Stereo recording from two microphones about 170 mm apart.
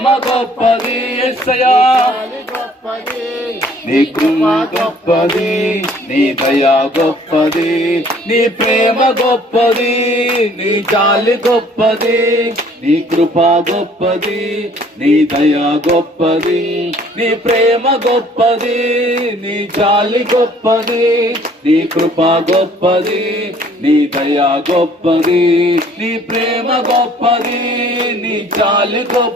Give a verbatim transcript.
గొప్పది యేసయ్యా నీ కృప గొప్పది నీ దయ గొప్పది నీ ప్రేమ గొప్పది నీ జాలి గొప్పది నీ కృప గొప్పది నీ దయ గొప్పది నీ ప్రేమ గొప్పది నీ జాలి గొప్పది నీ కృప గొప్పది నీ దయ గొప్పది నీ ప్రేమ గొప్పది నీ జాలి గొప్పది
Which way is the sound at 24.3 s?
30° right (ahead or behind).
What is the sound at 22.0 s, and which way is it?
Music, 35° right (ahead or behind).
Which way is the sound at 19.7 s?
30° right (ahead or behind).